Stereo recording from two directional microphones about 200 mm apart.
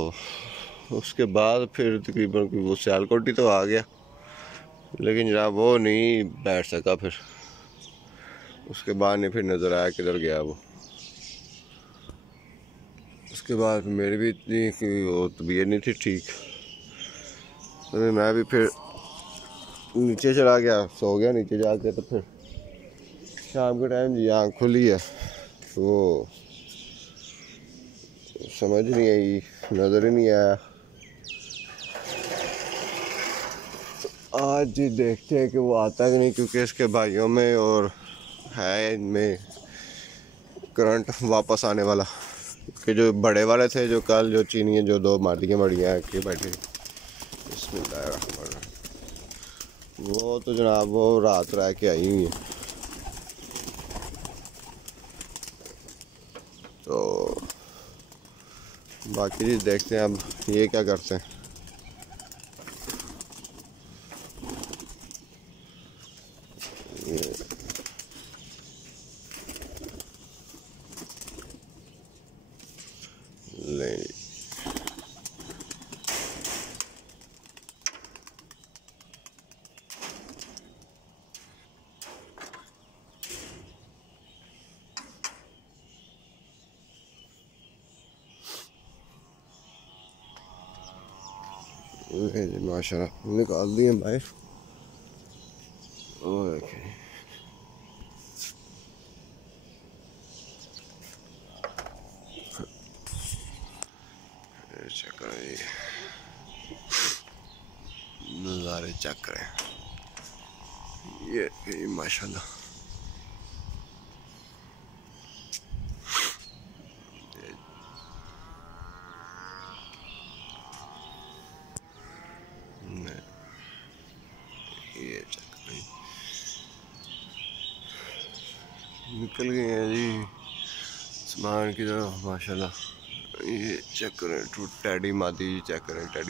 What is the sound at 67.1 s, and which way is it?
Chainsaw, 35° right (ahead or behind).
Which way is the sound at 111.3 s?
5° left (ahead or behind).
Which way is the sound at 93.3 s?
30° left (ahead or behind).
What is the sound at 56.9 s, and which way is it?
Speech, 5° right (ahead or behind).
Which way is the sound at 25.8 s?
45° right (ahead or behind).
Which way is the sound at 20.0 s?
15° left (ahead or behind).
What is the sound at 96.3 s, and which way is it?
Speech, 35° right (ahead or behind).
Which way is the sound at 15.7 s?
Centre (ahead or behind).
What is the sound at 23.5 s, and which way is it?
Speech, 5° right (ahead or behind).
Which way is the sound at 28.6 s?
50° right (ahead or behind).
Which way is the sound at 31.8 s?
50° right (ahead or behind).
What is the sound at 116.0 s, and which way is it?
Sneeze, 10° left (ahead or behind).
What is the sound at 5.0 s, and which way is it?
Speech, 10° left (ahead or behind).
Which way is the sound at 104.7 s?
15° left (ahead or behind).